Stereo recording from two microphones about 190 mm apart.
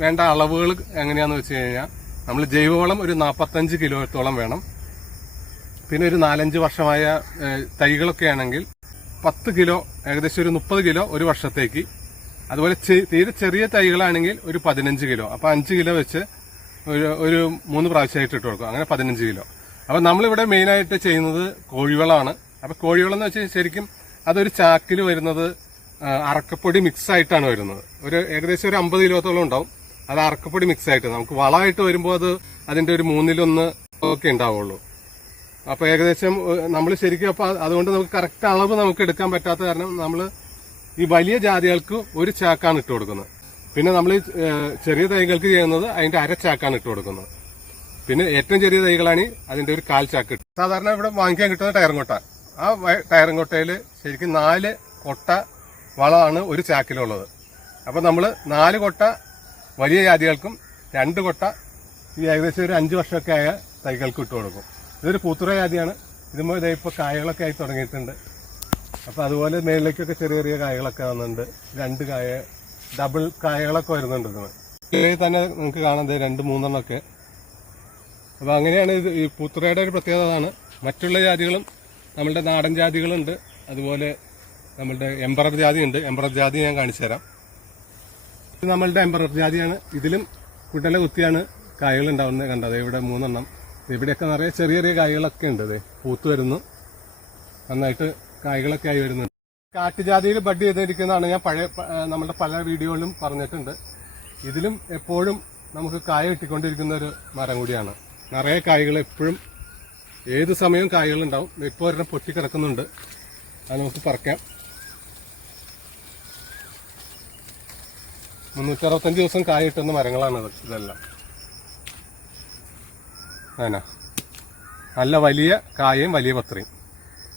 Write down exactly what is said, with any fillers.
വേണ്ട അളവുകൾ എങ്ങനെയാന്ന് വെച്ച് കഴിഞ്ഞാൽ നമ്മൾ ജൈവവളം ഒരു നാൽപ്പത്തഞ്ച് കിലോത്തോളം വേണം. പിന്നെ ഒരു നാലഞ്ച് വർഷമായ തൈകളൊക്കെ ആണെങ്കിൽ പത്ത് കിലോ, ഏകദേശം ഒരു മുപ്പത് കിലോ ഒരു വർഷത്തേക്ക്. അതുപോലെ തീരെ ചെറിയ തൈകളാണെങ്കിൽ ഒരു പതിനഞ്ച് കിലോ. അപ്പൊ അഞ്ച് കിലോ വെച്ച് ഒരു ഒരു മൂന്ന് പ്രാവശ്യമായിട്ട് ഇട്ട് കൊടുക്കും. അങ്ങനെ പതിനഞ്ച് കിലോ. അപ്പൊ നമ്മളിവിടെ മെയിനായിട്ട് ചെയ്യുന്നത് കോഴിവളമാണ്. അപ്പൊ കോഴിവളം എന്ന് വെച്ചാൽ ശരിക്കും അതൊരു ചാക്കിൽ വരുന്നത് അറക്കപ്പൊടി മിക്സ് ആയിട്ടാണ് വരുന്നത്. ഒരു ഏകദേശം ഒരു അമ്പത് കിലോത്തോളം ഉണ്ടാവും. അത് അറക്കപ്പൊടി മിക്സ് ആയിട്ട് നമുക്ക് വളമായിട്ട് വരുമ്പോൾ അത് അതിന്റെ ഒരു മൂന്നിലൊന്ന് ഒക്കെ ഉണ്ടാവുള്ളൂ. അപ്പൊ ഏകദേശം നമ്മൾ ശരിക്കും അപ്പൊ അതുകൊണ്ട് നമുക്ക് കറക്റ്റ് അളവ് നമുക്ക് എടുക്കാൻ പറ്റാത്ത കാരണം നമ്മൾ ഈ വലിയ ജാതികൾക്ക് ഒരു ചാക്കാണ് ഇട്ട് കൊടുക്കുന്നത്. പിന്നെ നമ്മൾ ചെറിയ തൈകൾക്ക് ചെയ്യുന്നത് അതിന്റെ അര ചാക്കാണ് ഇട്ട് കൊടുക്കുന്നത്. പിന്നെ ഏറ്റവും ചെറിയ തൈകളാണ് അതിന്റെ ഒരു കാൽ ചാക്ക്. സാധാരണ ഇവിടെ വാങ്ങിക്കാൻ കിട്ടുന്ന ടയറും കൊട്ട, ആ ടയറും കൊട്ടയിൽ ശരിക്കും നാല് കൊട്ട വളമാണ് ഒരു ചാക്കിലുള്ളത്. അപ്പൊ നമ്മൾ നാല് കൊട്ട വലിയ ജാതികൾക്കും രണ്ട് കൊട്ട ഈ ഏകദേശം ഒരു അഞ്ചു വർഷമൊക്കെ ആയ തൈകൾക്ക് ഇട്ട് കൊടുക്കും. ഇതൊരു പൂത്തുറ ജാതിയാണ്. ഇതുമ്പോൾ ഇതേ ഇപ്പോൾ കായകളൊക്കെ ആയി തുടങ്ങിയിട്ടുണ്ട്. അപ്പൊ അതുപോലെ മേളിലേക്കൊക്കെ ചെറിയ ചെറിയ കായകളൊക്കെ വന്നിട്ടുണ്ട്. രണ്ട് കായ ഡബിൾ കായകളൊക്കെ വരുന്നുണ്ട്. ഇതിൽ തന്നെ നിങ്ങൾക്ക് കാണാൻ രണ്ട് മൂന്നെണ്ണമൊക്കെ. അപ്പൊ അങ്ങനെയാണ് ഇത്. ഈ പൂത്തുറയുടെ ഒരു പ്രത്യേകത ആണ്. മറ്റുള്ള ജാതികളും നമ്മളുടെ നാടൻ ജാതികളുണ്ട്, അതുപോലെ നമ്മളുടെ എംപറർ ജാതി ഉണ്ട്. എംപറർ ജാതി ഞാൻ കാണിച്ചു തരാം. ഇത് നമ്മളുടെ എംപറർ ജാതിയാണ്. ഇതിലും കുട്ടല കുത്തിയാണ് കായകൾ ഉണ്ടാവുന്നത്. കണ്ടത് ഇവിടെ മൂന്നെണ്ണം. ഇവിടെയൊക്കെ നിറയെ ചെറിയ ചെറിയ കായകളൊക്കെ ഉണ്ട്. അതെ പൂത്ത് വരുന്നു, നന്നായിട്ട് കായകളൊക്കെ ആയി വരുന്നുണ്ട്. കാട്ടുജാതിയിൽ ബഡ് ചെയ്തിരിക്കുന്നതാണ് ഞാൻ പഴയ നമ്മുടെ പല വീഡിയോയിലും പറഞ്ഞിട്ടുണ്ട്. ഇതിലും എപ്പോഴും നമുക്ക് കായ കിട്ടിക്കൊണ്ടിരിക്കുന്ന ഒരു മരം കൂടിയാണ്. നിറയെ കായകൾ എപ്പോഴും ഏത് സമയവും കായകളുണ്ടാവും. ഇപ്പോൾ ഒരെണ്ണം പൊട്ടിക്കിടക്കുന്നുണ്ട്, അത് നമുക്ക് പറിക്കാം. മുന്നൂറ്റി അറുപത്തഞ്ച് ദിവസം കായ കിട്ടുന്ന മരങ്ങളാണ് ഇതെല്ലാം. അങ്ങനെ നല്ല വലിയ കായയും വലിയ പത്രയും.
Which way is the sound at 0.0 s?
Centre (ahead or behind).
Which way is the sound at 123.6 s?
15° right (ahead or behind).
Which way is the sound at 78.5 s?
35° left (ahead or behind).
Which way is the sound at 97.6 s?
40° right (ahead or behind).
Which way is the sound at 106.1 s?
25° right (ahead or behind).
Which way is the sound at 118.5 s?
30° right (ahead or behind).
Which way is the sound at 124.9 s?
10° right (ahead or behind).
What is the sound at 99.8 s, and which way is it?
Speech, 20° right (ahead or behind).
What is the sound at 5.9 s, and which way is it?
A man's voice, 5° right (ahead or behind).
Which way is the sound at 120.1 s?
10° right (ahead or behind).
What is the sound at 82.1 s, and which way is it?
Speech, 55° left (ahead or behind).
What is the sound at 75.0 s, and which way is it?
Speech, 35° left (ahead or behind).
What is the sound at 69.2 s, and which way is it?
Speech, 10° left (ahead or behind).